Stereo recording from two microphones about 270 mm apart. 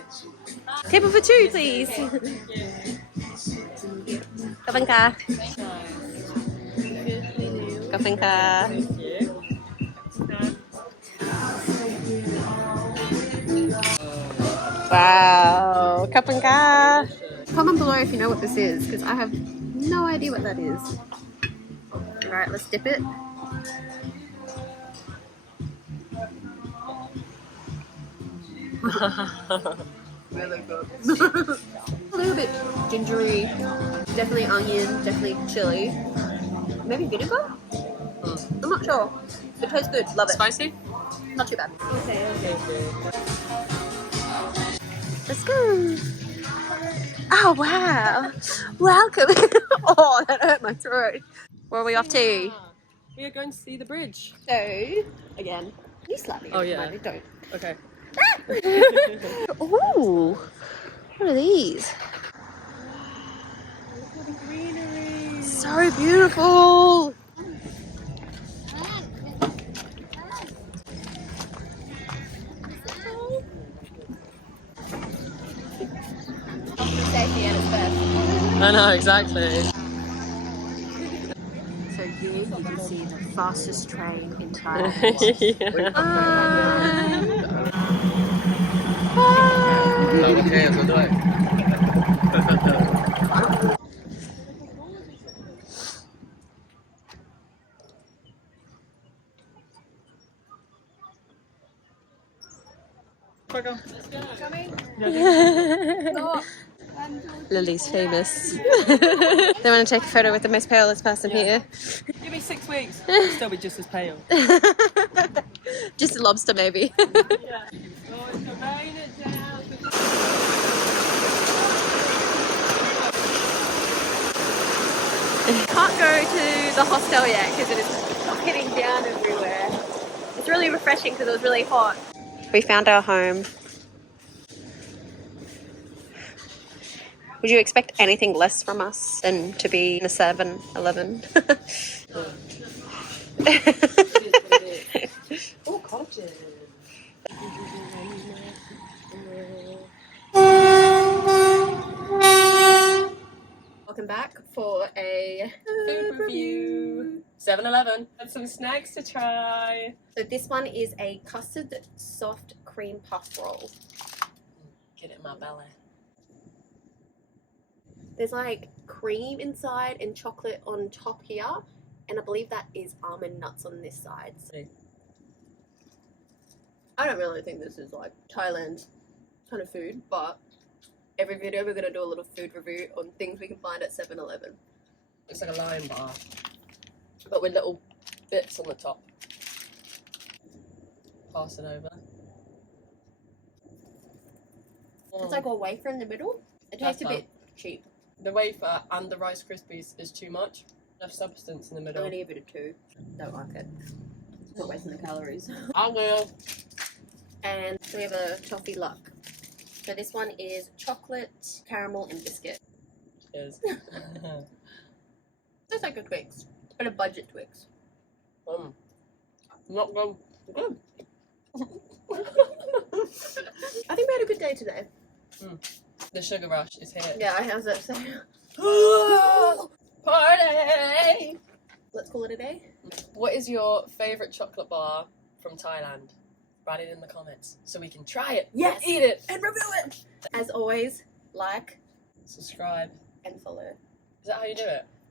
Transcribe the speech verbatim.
Table for two, please. Kapan ka? Kapan ka? Wow. Kapan ka? Comment below if you know what this is, because I have no idea what that is. Alright, let's dip it. Really good. A little bit gingery, definitely onion, definitely chili. Maybe vinegar? Mm. I'm not sure. It tastes good, love it. Spicy? Not too bad. Okay, okay. Let's go. Oh wow. Welcome. Oh, that hurt my throat. Where are we off to? We are going to see the bridge. So, again, you slightly. Oh yeah. Don't. Okay. Ooh, what are these? Look at the greenery. So beautiful. I know, exactly. So here you can see the fastest train in Thailand. Yeah. Lily's famous. They want to take a photo with the most palest person yeah. here. Give me six weeks, I'll still be just as pale. Just a lobster maybe. Yeah. Oh, it's the rain it down. Can't go to the hostel yet because it is hitting down everywhere. It's really refreshing because it was really hot. We found our home. Would you expect anything less from us than to be in a seven eleven? Oh, cotton. Welcome back for a food review. seven eleven. And some snacks to try. So this one is a custard soft cream puff roll. Get it in my belly. There's like cream inside and chocolate on top here, and I believe that is almond nuts on this side. So I don't really think this is like Thailand kind of food, but every video we're going to do a little food review on things we can find at seven eleven. It's like a lime bar, but with little bits on the top. Pass it over. Oh. It's like a wafer in the middle. It tastes a bit cheap. The wafer and the Rice Krispies is too much. Enough substance in the middle. I only a bit of two. Don't like it. It's not wasting the calories. I will. And we have a toffee luck. So this one is chocolate, caramel, and biscuit. Cheers. Tastes like a Twix, but a budget Twix. Um, not good. Good. I think we had a good day today. Mm. The sugar rush is here. Yeah, I have that to say. Party! Let's call it a day. What is your favourite chocolate bar from Thailand? Write it in the comments so we can try it. Yes! Eat it! And review it! As always, like, subscribe, and follow. Is that how you do it?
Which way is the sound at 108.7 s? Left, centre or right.
Centre.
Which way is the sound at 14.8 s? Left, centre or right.
Centre.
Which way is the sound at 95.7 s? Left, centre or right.
Centre.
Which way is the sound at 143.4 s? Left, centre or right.
Centre.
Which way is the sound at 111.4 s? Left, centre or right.
Centre.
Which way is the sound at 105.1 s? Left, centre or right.
Centre.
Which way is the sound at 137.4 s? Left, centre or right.
Centre.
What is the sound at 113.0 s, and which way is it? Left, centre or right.
A woman's voice, centre.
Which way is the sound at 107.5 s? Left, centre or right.
Centre.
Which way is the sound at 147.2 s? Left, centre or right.
Centre.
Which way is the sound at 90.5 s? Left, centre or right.
Left.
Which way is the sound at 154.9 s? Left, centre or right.
Centre.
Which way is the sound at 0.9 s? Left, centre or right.
Left.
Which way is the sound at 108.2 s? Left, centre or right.
Centre.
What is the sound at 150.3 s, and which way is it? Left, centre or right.
Train, centre.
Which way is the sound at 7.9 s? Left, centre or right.
Centre.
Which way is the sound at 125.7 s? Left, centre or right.
Centre.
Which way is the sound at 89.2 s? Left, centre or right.
Centre.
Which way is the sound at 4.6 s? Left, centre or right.
Centre.